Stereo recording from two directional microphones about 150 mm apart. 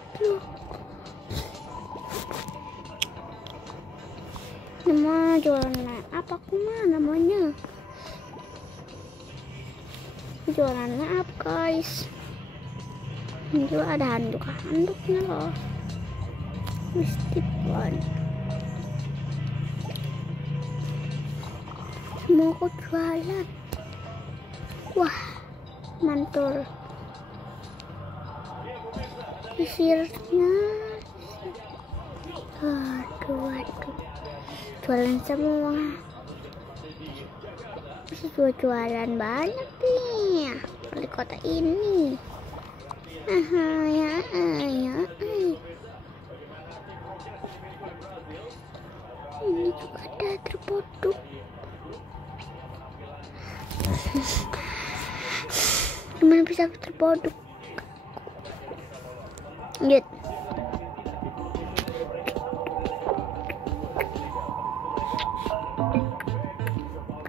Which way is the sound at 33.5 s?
5° right (ahead or behind).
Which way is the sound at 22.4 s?
5° right (ahead or behind).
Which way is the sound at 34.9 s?
10° left (ahead or behind).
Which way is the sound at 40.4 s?
Centre (ahead or behind).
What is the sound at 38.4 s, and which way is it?
A child's voice, 5° left (ahead or behind).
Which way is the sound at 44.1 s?
5° right (ahead or behind).